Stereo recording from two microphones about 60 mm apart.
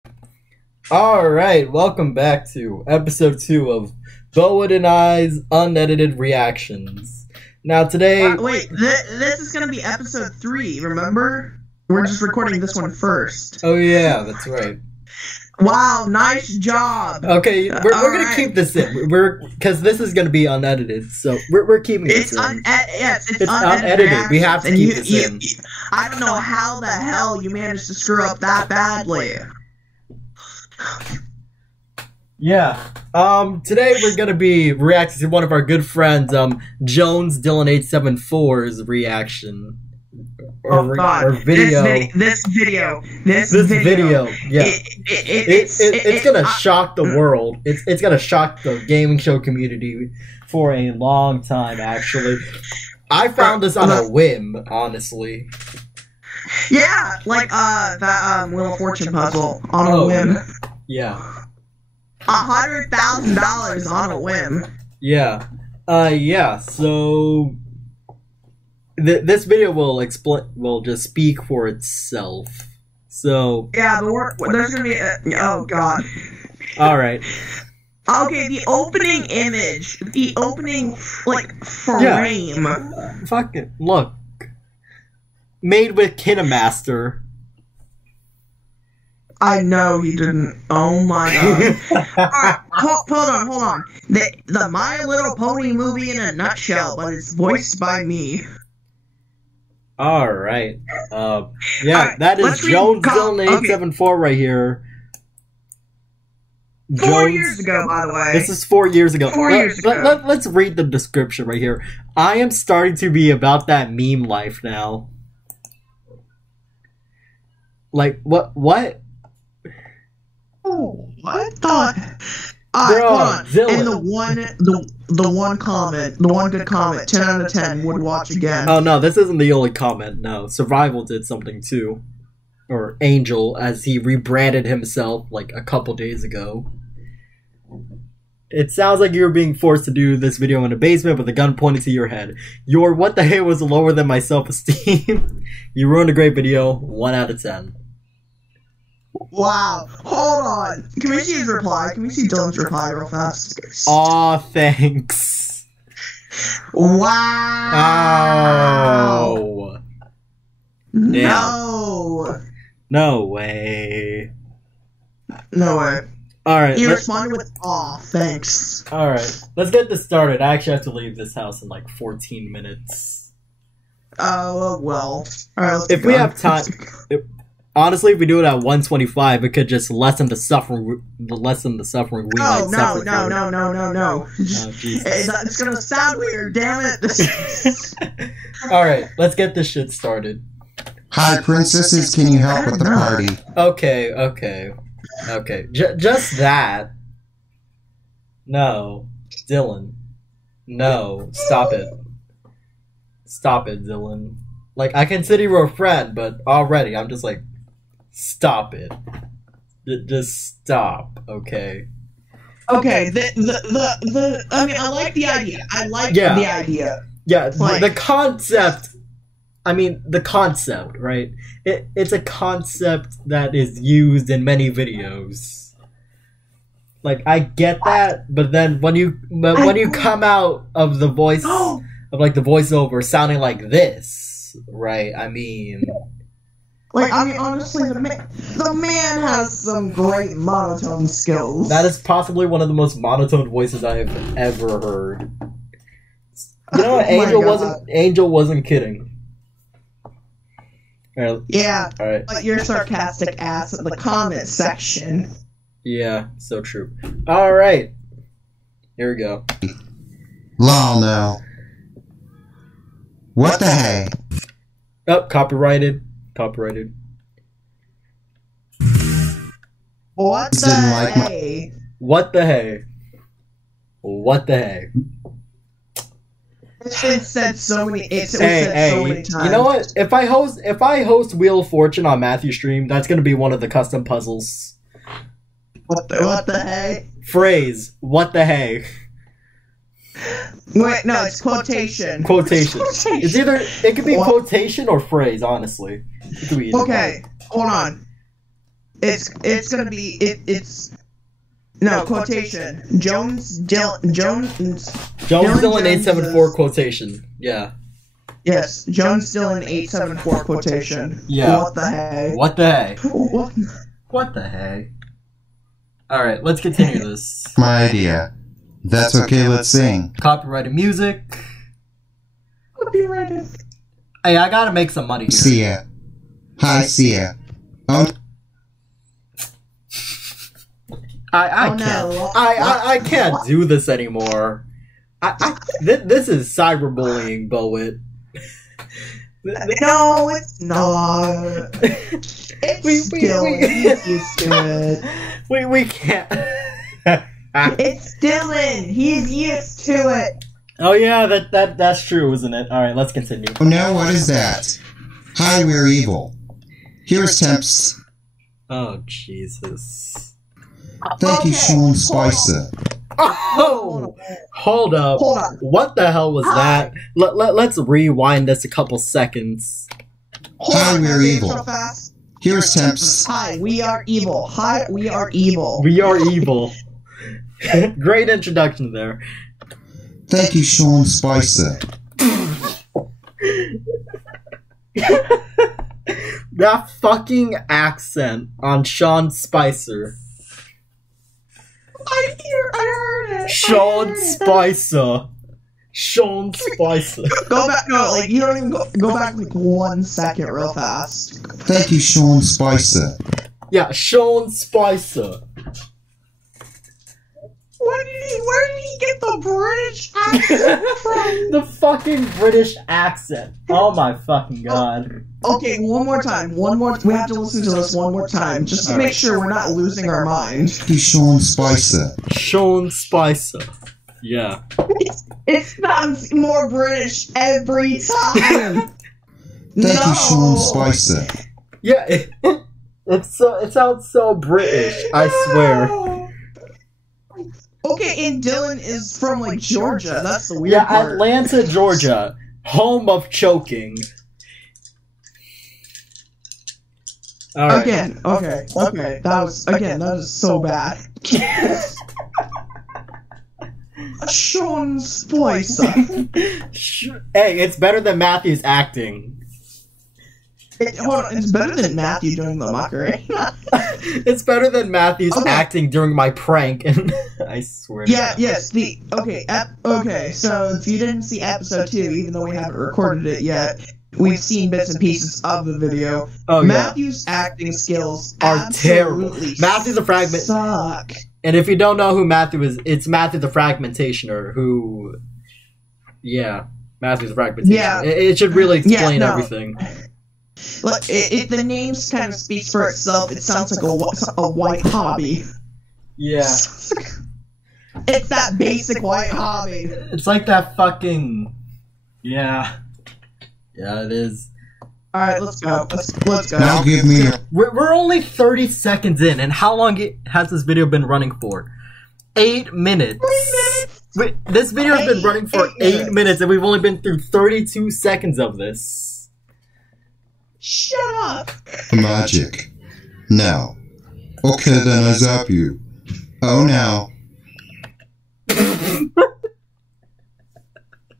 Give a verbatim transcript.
All right, welcome back to episode two of Bowood and I's unedited reactions. Now today, uh, wait, th this is gonna be episode three. Remember, we're just recording this one first. Oh yeah, that's right. Wow, nice job. Okay, we're, we're gonna right. keep this in. We're because this is gonna be unedited, so we're we're keeping this it's in. Un yes, it's, it's unedited. unedited. We have to and keep you, this you, in. You, I don't know how the hell you managed to screw up that badly. Yeah. Um. Today we're gonna be reacting to one of our good friends, um, Jones Dylan eight seven four's reaction. Or, oh God! Or video. This, this video. This, this video. video yeah. It, it, it, it's it, it, it's gonna it, shock the world. It's it's gonna shock the gaming show community for a long time. Actually, I found this on a whim. Honestly. Yeah, like uh that um Wheel of Fortune puzzle on a oh, whim. Yeah. A hundred thousand dollars on a whim. Yeah. Uh yeah. So. Th this video will explain, will just speak for itself. So yeah, but we're, there's gonna be a, oh god. All right. Okay, the opening image, the opening like frame. Yeah. Fuck it. Look, made with KineMaster. I know he didn't. Oh my god. Alright, hold, hold on, hold on. The the My Little Pony movie in a nutshell, but it's voiced by me. All right. Uh, yeah, right, that is Jones Dylan eight seven four right here. Four Jones, years ago, by the way. This is four years ago. Four let, years let, ago. Let, let's read the description right here. I am starting to be about that meme life now. Like, what? What? Oh, what the? Alright, hold on. Dylan. And the one, the the one comment, the one good comment, ten out of ten, would watch again. Oh no, this isn't the only comment. No, Survival did something too, or Angel, as he rebranded himself like a couple days ago. It sounds like you were being forced to do this video in a basement with a gun pointed to your head. Your what the hell was lower than my self-esteem. You ruined a great video. One out of ten. Wow. Hold on. Can we see his reply? Can we see Dylan's reply real fast? Aw, thanks. Wow. Oh. No. No way. No way. Alright. He responded with, aw, thanks. Alright. Let's get this started. I actually have to leave this house in like fourteen minutes. Oh, uh, well. Alright, if we have time... If, Honestly, if we do it at one twenty-five, it could just lessen the suffering. The lessen the suffering we might no, suffer. No, no, no, no, no, no, oh, Jesus. It's, it's gonna sound weird. Damn it! All right, let's get this shit started. Hi, princesses. Can you help with the party? Okay, okay, okay. J just that. No, Dylan. No, stop it. Stop it, Dylan. Like, I consider you a friend, but already I'm just like. Stop it. D just stop, okay? Okay, the, the, the, the, I mean, I like the idea. I like yeah. the idea. Yeah, like, the, the concept, I mean, the concept, right? It, it's a concept that is used in many videos. Like, I get that, but then when you, but when you come out of the voice, of like the voiceover sounding like this, right? I mean... Like, I mean, honestly, the man, the man has some great monotone skills. That is possibly one of the most monotone voices I have ever heard. You know what? Oh Angel wasn't. Angel wasn't kidding. All right. Yeah, all right. But your sarcastic ass in the comment section. Yeah, so true. All right, here we go. Lol, no. What the heck? Oh, copyrighted. Copyrighted. What the like hey? My... What the hey? What the hey? It's said so many. It's it hey, said hey, so many times. You know what? If I host, if I host Wheel of Fortune on Matthew's stream, that's gonna be one of the custom puzzles. What the what the hey? Phrase. What the hey? Wait, no, it's quotation. Quotation. It's, quotation. It's either it could be what? Quotation or phrase. Honestly. It could be either okay, way. Hold on. It's it's gonna be it. It's. No, quotation. Jones, Dil Jones, Jones, Dylan eight seven four quotation. Yeah. Yes, Jones, Dylan eight seven four quotation. Yeah. What the hey? What the hey? What? What the hey? All right, let's continue this. My idea. That's okay. Let's sing. Copyrighted music. Copyrighted. Hey, I gotta make some money here. See ya. Hi, see ya. Um. I, I oh, can't. No. I, I I can't do this anymore. I, I th this is cyberbullying, Boet. No, it's not. It's we, still we, we, he's used to it. We we can't. It's Dylan. He's used to it. Oh yeah, that that that's true, isn't it? All right, let's continue. Oh no, what is that? Hi, we're evil. Here's Temps. Oh Jesus. Thank okay, you, Sean Spicer. Oh, hold up. Hold on. What the hell was that? Let, let, let's rewind this a couple seconds. Hi, we're evil. So Here's Temps. Hi, we are evil. Hi, we are evil. We are evil. Great introduction there. Thank you, Sean Spicer. That fucking accent on Sean Spicer. I hear, I heard it. Sean Spicer. Sean Spicer. Go back, no, like, you don't even go, go back like one second real fast. Thank you, Sean Spicer. Yeah, Sean Spicer. Where did he, where did he get the British accent from? The fucking British accent. Oh my fucking god. Okay, one more time. One more. We have to listen to this one more time, just to All make right. sure we're not losing our mind. Sean Spicer. Sean Spicer. Yeah. It, it sounds more British every time. Thank no. you, Sean Spicer. Yeah, it, it's so, it sounds so British. I swear. Okay, and Dylan is from like Georgia. That's the weird yeah, part. Yeah, Atlanta, Georgia, home of choking. All right. Again, okay, okay, that was again, that was so bad. Sean Spicer. Hey, it's better than Matthew's acting. It, hold on, it's better than Matthew doing the mockery. It's better than Matthew's okay. acting during my prank, and I swear. Yeah, to yes, the okay, ep, okay. So if you didn't see episode two, even though we haven't recorded it yet, we've seen bits and pieces of the video. Oh yeah. Matthew's acting skills are terrible. Matthew the Fragment suck. And if you don't know who Matthew is, it's Matthew the Fragmentationer. Who, yeah, Matthew the Fragmentationer. Yeah, it, it should really explain yeah, no. everything. Like, it, it, the name kind of speaks for itself. It sounds like a, a white hobby. Yeah. It's that basic white hobby. It's like that fucking... Yeah. Yeah, it is. Alright, let's go. Let's, let's go. Now give me a... We're, we're only thirty seconds in, and how long it, has this video been running for? Eight minutes. Three minutes? Wait, this video has been running for eight, eight minutes. minutes, and we've only been through thirty-two seconds of this. Shut up! Magic. No. Okay, then I zap you. Oh, now.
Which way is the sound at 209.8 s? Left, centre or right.
Centre.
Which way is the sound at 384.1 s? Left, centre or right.
Centre.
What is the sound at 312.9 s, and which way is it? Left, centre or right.
A woman's voice, centre.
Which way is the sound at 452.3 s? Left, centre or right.
Right.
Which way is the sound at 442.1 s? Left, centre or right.
Right.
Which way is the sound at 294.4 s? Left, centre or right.
Right.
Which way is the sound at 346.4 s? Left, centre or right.
Right.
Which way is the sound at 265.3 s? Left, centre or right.
Centre.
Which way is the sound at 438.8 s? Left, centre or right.
Centre.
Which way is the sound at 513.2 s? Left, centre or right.
Centre.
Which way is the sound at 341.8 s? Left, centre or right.
Right.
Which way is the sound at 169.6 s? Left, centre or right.
Right.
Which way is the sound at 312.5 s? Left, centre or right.
Centre.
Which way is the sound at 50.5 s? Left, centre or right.
Right.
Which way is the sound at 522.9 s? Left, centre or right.
Centre.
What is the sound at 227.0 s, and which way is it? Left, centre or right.
A man's voice, centre.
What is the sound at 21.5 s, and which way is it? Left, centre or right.
Speech, centre.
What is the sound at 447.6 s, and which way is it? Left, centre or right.
Speech, centre.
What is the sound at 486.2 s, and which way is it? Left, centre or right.
Speech, centre.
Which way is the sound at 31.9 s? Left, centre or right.
Left.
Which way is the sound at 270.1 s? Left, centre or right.
Centre.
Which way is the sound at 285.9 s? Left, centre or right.
Centre.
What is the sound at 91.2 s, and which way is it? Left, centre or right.
Speech, centre.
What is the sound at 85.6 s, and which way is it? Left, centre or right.
Speech, centre.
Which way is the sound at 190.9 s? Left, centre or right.
Centre.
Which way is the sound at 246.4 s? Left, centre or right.
Centre.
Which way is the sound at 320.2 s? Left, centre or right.
Centre.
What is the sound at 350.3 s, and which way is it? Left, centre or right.
Speech, right.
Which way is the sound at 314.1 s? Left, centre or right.
Centre.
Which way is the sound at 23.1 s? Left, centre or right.
Centre.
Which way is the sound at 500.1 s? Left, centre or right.
Left.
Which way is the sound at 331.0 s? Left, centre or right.
Centre.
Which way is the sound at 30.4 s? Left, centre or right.
Centre.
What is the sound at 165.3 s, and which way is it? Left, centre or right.
Speech, centre.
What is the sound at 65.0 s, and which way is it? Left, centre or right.
Speech, centre.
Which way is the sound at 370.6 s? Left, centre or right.
Centre.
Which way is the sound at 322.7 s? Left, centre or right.
Centre.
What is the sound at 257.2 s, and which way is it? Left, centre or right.
Speech, centre.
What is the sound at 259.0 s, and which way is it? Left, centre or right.
Speech, centre.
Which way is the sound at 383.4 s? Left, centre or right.
Right.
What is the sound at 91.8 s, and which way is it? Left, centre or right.
Speech, centre.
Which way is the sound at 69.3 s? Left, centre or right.
Centre.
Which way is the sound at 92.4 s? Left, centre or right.
Centre.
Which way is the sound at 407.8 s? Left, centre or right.
Centre.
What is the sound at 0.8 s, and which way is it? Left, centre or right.
A man's voice, centre.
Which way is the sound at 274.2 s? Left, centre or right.
Centre.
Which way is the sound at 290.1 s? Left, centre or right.
Centre.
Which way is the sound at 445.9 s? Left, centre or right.
Centre.